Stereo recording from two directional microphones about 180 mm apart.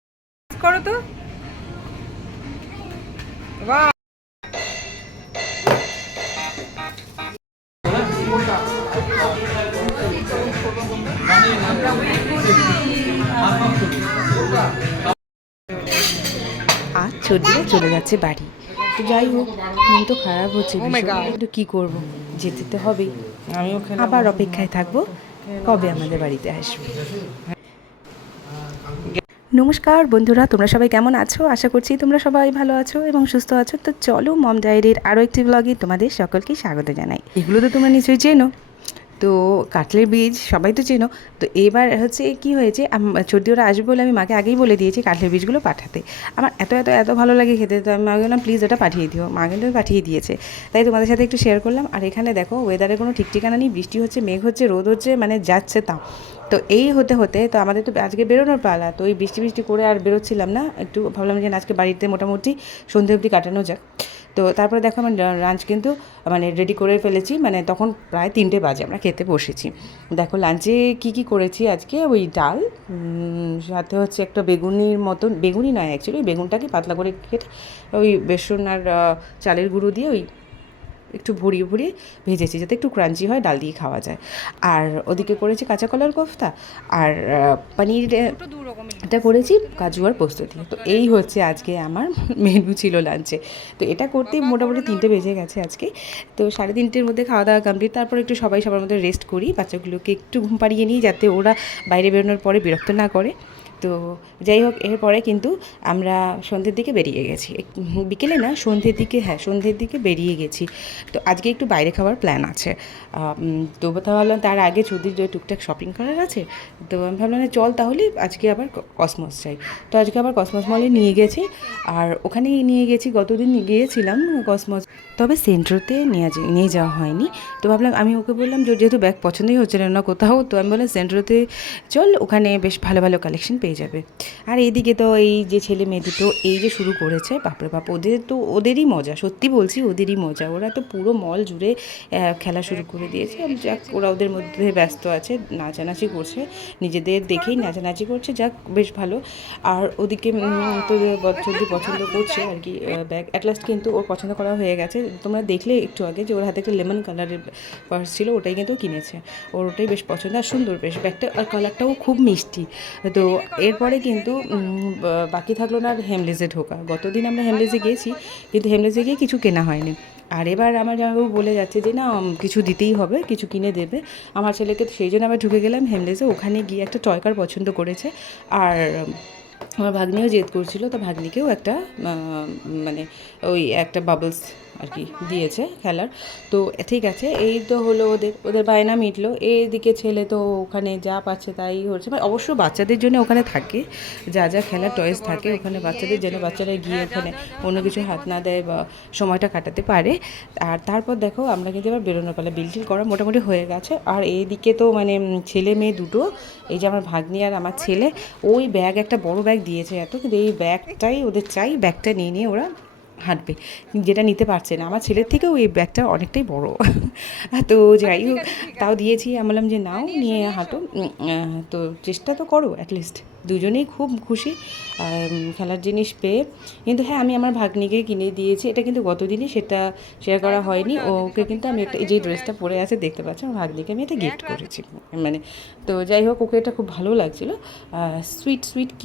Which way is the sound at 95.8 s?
35° left (ahead or behind).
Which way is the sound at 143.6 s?
40° left (ahead or behind).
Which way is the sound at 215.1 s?
45° left (ahead or behind).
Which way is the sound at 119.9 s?
35° left (ahead or behind).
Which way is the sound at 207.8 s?
50° left (ahead or behind).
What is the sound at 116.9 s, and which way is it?
A woman's voice, 45° left (ahead or behind).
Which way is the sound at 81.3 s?
40° left (ahead or behind).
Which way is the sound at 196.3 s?
30° left (ahead or behind).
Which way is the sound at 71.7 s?
30° left (ahead or behind).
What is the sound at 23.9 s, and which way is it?
Speech, 40° left (ahead or behind).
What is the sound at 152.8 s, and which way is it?
Speech, 35° left (ahead or behind).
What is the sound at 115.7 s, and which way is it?
A woman's voice, 45° left (ahead or behind).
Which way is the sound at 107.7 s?
30° left (ahead or behind).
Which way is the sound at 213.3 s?
40° left (ahead or behind).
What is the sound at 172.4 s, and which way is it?
A woman's voice, 50° left (ahead or behind).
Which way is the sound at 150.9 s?
35° left (ahead or behind).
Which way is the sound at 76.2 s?
25° left (ahead or behind).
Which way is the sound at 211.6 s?
50° left (ahead or behind).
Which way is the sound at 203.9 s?
30° left (ahead or behind).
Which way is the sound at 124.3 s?
35° left (ahead or behind).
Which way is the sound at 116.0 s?
60° left (ahead or behind).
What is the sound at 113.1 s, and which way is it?
Speech, 30° left (ahead or behind).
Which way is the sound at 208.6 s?
35° left (ahead or behind).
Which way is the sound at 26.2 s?
45° left (ahead or behind).